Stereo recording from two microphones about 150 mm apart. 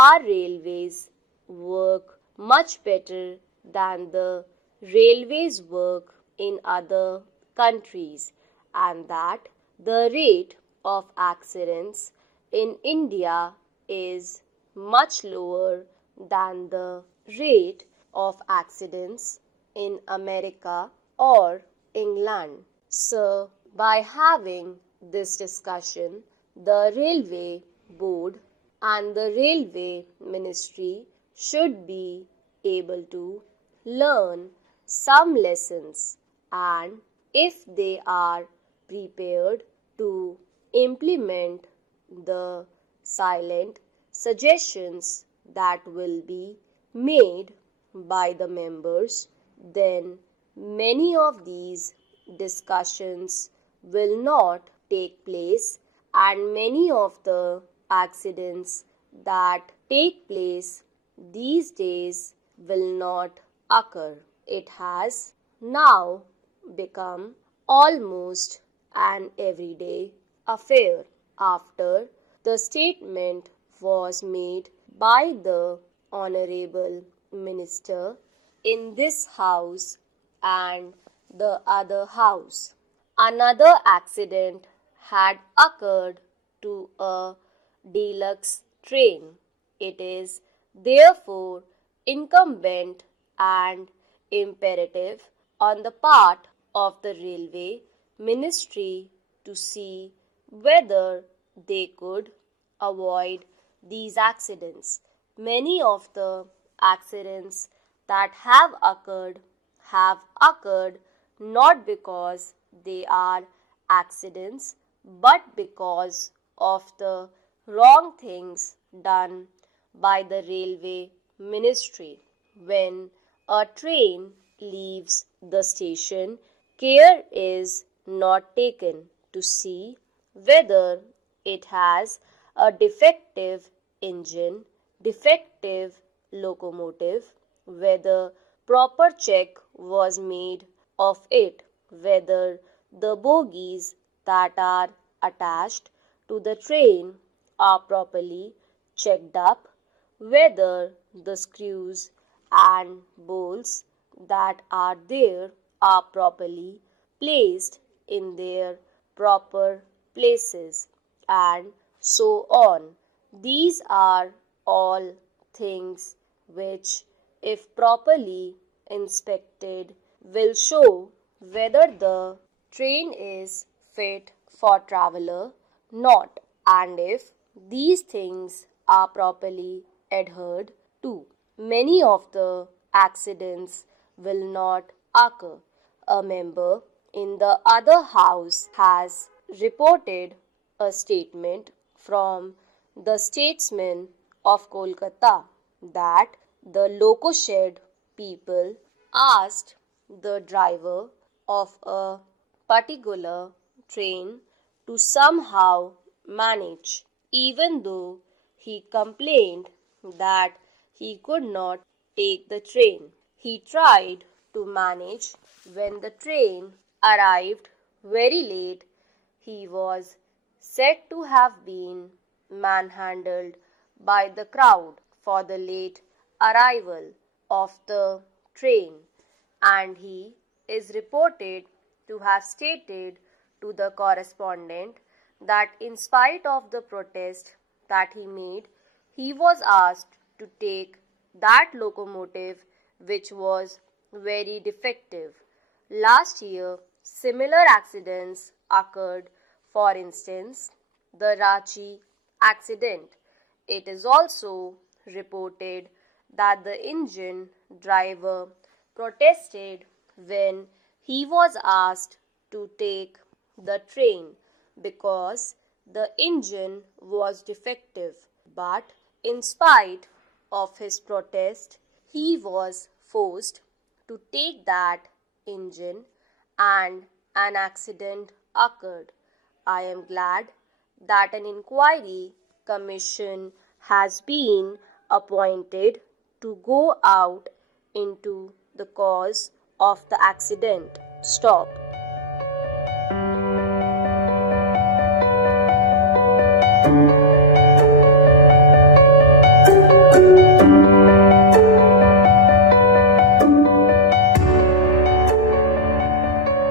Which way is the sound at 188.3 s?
10° right (ahead or behind).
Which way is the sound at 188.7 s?
15° right (ahead or behind).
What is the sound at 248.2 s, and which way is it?
A woman's voice, 10° right (ahead or behind).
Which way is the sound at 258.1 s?
15° right (ahead or behind).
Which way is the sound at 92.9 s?
15° right (ahead or behind).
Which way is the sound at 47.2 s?
20° right (ahead or behind).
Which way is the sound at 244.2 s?
15° left (ahead or behind).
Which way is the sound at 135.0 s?
15° right (ahead or behind).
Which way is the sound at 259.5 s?
25° right (ahead or behind).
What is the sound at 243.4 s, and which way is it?
A woman's voice, 10° right (ahead or behind).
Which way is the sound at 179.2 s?
15° right (ahead or behind).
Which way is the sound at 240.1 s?
10° left (ahead or behind).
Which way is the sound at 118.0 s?
10° right (ahead or behind).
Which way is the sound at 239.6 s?
15° right (ahead or behind).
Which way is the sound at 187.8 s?
15° left (ahead or behind).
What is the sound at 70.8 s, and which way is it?
A woman's voice, 15° right (ahead or behind).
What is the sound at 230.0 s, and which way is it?
A woman's voice, 20° right (ahead or behind).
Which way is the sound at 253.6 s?
10° right (ahead or behind).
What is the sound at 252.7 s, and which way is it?
A woman's voice, 15° left (ahead or behind).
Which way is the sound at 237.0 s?
15° left (ahead or behind).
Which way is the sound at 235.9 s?
15° right (ahead or behind).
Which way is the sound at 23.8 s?
20° right (ahead or behind).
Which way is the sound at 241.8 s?
10° right (ahead or behind).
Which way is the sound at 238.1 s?
15° right (ahead or behind).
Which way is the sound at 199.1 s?
30° right (ahead or behind).